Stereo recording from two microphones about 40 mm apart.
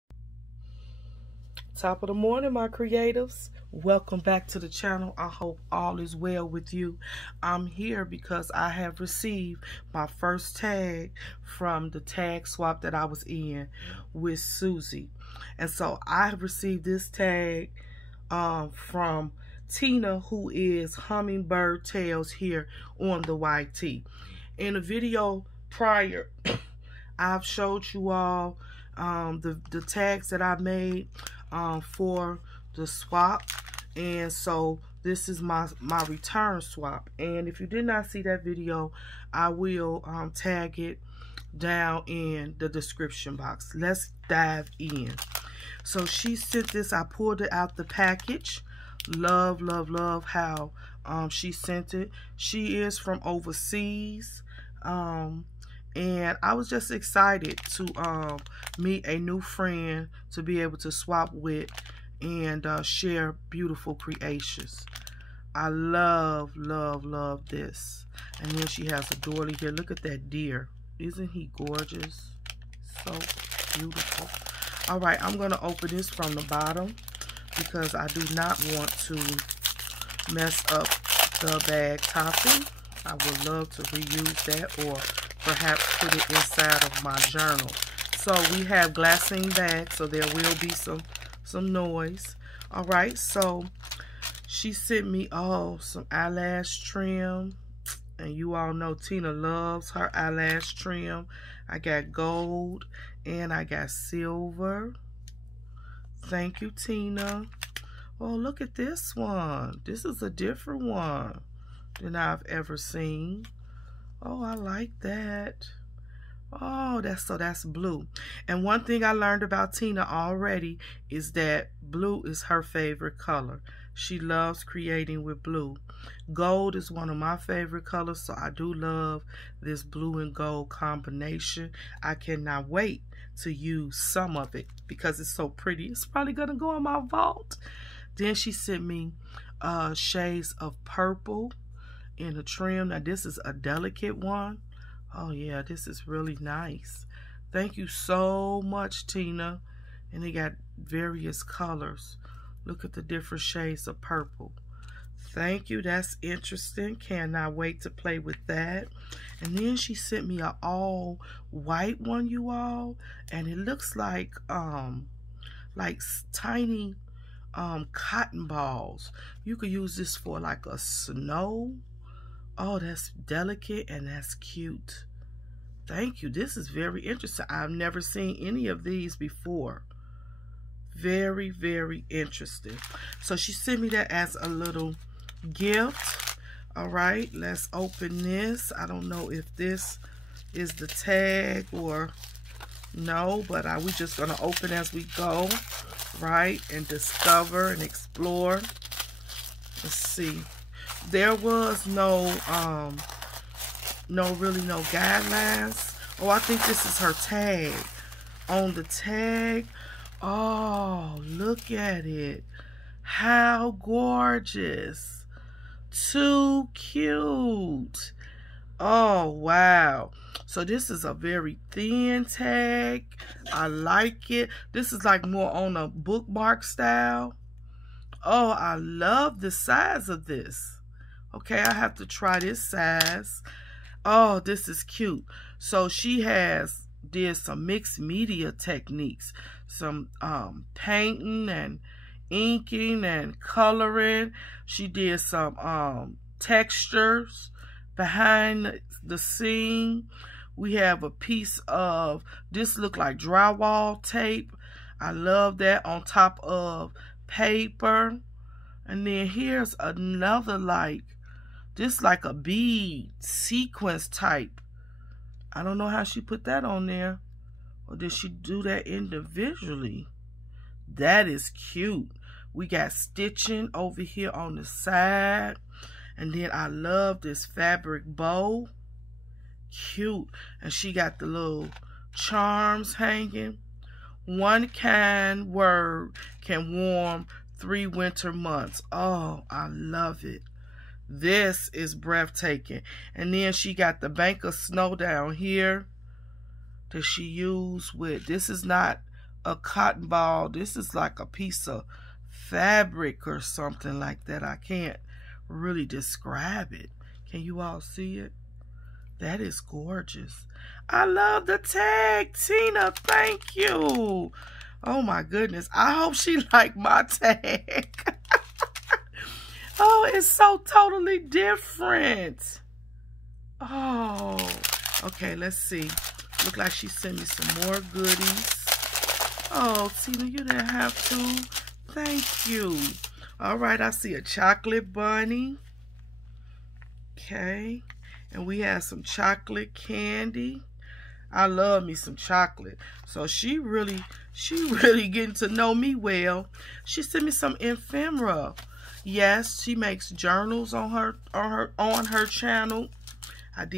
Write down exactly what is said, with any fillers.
Top of the morning, my creatives. Welcome back to the channel. I hope all is well with you. I'm here because I have received my first tag from the tag swap that I was in with Susie. And so I have received this tag um, from Tina, who is Hummingbird Tales here on the Y T. In a video prior, I've showed you all um, the, the tags that I made um, for the swap. And so this is my, my return swap. And if you did not see that video, I will um, tag it down in the description box. Let's dive in. So she sent this. I pulled it out the package. Love, love, love how um, she sent it. She is from overseas. Um, and I was just excited to um, meet a new friend to be able to swap with and uh, share beautiful creations. I love, love, love this. And then she has a doily here. Look at that deer. Isn't he gorgeous? So beautiful. All right, I'm going to open this from the bottom because I do not want to mess up the bag topping. I would love to reuse that or perhaps put it inside of my journal. So we have glassine bags, so there will be some some noise. All right, so she sent me oh some eyelash trim, and you all know Tina loves her eyelash trim. I got gold and I got silver. Thank you, Tina. Oh, look at this one. This is a different one than I've ever seen. Oh, I like that. Oh, that's so that's blue. And one thing I learned about Tina already is that blue is her favorite color. She loves creating with blue. Gold is one of my favorite colors, so I do love this blue and gold combination. I cannot wait to use some of it because it's so pretty. It's probably gonna go in my vault. Then she sent me uh, shades of purple in a trim. Now this is a delicate one. Oh yeah, this is really nice. Thank you so much, Tina. And they got various colors. Look at the different shades of purple. Thank you. That's interesting. Cannot wait to play with that. And then she sent me an all white one, you all. And it looks like um like tiny um cotton balls. You could use this for like a snow. Oh, that's delicate and that's cute. Thank you. This is very interesting. I've never seen any of these before. Very, very interesting. So she sent me that as a little gift. All right, let's open this. I don't know if this is the tag or no, but I, we're just going to open as we go, right, and discover and explore. Let's see. There was no, um, no, really no guidelines. Oh, I think this is her tag. On the tag, oh, look at it. How gorgeous. Too cute. Oh, wow. So this is a very thin tag. I like it. This is like more on a bookmark style. Oh, I love the size of this. Okay, I have to try this size. Oh, this is cute. So she has did some mixed media techniques. Some um, painting and inking and coloring. She did some um, textures behind the scene. We have a piece of, this look like drywall tape. I love that, on top of paper. And then here's another, like, this like a bead sequence type. I don't know how she put that on there. Or did she do that individually? That is cute. We got stitching over here on the side. And then I love this fabric bow. Cute. And she got the little charms hanging. One kind word can warm three winter months. Oh, I love it. This is breathtaking. And then she got the bank of snow down here that she used with, this is not a cotton ball. This is like a piece of fabric or something like that. I can't really describe it. Can you all see it? That is gorgeous. I love the tag, Tina. Thank you. Oh my goodness. I hope she liked my tag. Oh, it's so totally different. Oh, okay. Let's see. Look like she sent me some more goodies. Oh, Tina, you didn't have to. Thank you. All right, I see a chocolate bunny. Okay. And we have some chocolate candy. I love me some chocolate. So she really, she really getting to know me well. She sent me some ephemera. Yes, she makes journals on her on her on her channel.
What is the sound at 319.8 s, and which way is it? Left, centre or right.
A woman's voice, right.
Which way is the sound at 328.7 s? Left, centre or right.
Left.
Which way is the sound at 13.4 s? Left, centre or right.
Left.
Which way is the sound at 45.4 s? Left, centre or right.
Centre.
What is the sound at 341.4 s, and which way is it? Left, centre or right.
Speech, right.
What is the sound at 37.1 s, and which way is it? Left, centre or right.
Speech, right.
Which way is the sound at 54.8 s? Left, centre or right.
Left.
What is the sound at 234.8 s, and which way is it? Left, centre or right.
Speech, centre.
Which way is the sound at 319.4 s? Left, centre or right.
Centre.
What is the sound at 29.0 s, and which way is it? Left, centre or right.
Speech, centre.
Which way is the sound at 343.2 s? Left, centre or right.
Centre.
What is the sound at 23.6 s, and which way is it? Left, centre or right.
Speech, right.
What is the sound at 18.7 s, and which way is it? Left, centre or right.
A woman's voice, left.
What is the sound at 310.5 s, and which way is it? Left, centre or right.
Speech, centre.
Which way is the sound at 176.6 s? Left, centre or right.
Right.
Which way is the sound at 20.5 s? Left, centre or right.
Left.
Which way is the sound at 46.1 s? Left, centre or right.
Centre.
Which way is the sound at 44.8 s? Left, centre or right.
Right.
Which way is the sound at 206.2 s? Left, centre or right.
Right.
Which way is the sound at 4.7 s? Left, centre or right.
Centre.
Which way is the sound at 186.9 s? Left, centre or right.
Centre.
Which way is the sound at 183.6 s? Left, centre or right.
Centre.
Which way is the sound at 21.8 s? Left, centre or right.
Centre.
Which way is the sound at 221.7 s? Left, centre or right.
Right.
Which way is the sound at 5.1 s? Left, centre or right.
Centre.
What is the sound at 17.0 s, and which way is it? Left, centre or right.
Speech, left.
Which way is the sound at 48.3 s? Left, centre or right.
Centre.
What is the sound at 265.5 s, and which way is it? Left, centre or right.
Speech, right.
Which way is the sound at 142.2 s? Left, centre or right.
Centre.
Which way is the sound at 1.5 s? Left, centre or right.
Right.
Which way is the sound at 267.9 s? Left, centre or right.
Right.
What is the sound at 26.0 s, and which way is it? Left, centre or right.
Speech, right.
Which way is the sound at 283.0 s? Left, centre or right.
Centre.